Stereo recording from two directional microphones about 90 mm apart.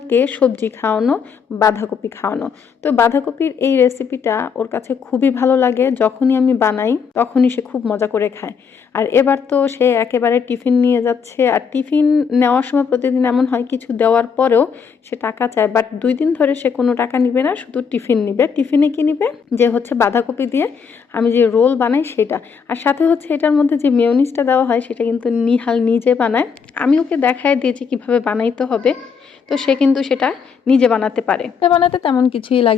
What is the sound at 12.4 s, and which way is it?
A woman's voice, 20° left (ahead or behind).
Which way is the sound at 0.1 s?
20° left (ahead or behind).